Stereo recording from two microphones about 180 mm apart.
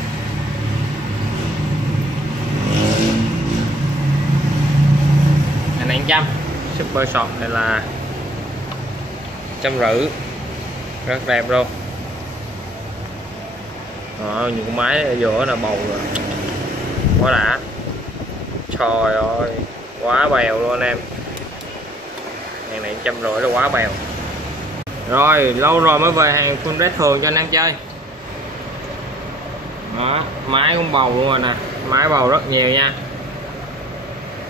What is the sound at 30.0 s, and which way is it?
Speech, 30° right (ahead or behind).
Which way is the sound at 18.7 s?
5° right (ahead or behind).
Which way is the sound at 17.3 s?
5° right (ahead or behind).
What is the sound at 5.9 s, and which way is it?
Air conditioning, 5° right (ahead or behind).